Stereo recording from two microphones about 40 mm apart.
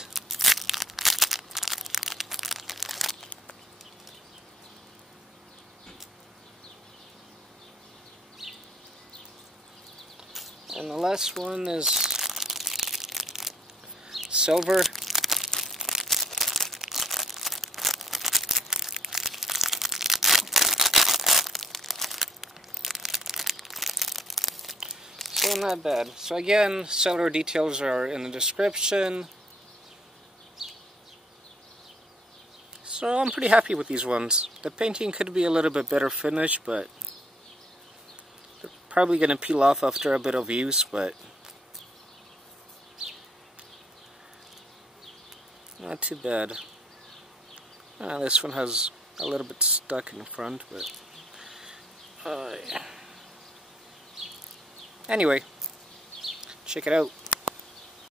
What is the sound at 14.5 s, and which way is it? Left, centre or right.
Crumpling, centre.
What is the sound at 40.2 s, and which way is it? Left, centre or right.
Speech, right.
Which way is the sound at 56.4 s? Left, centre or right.
Centre.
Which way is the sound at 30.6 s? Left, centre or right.
Centre.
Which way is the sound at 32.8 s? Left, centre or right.
Right.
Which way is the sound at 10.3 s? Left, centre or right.
Centre.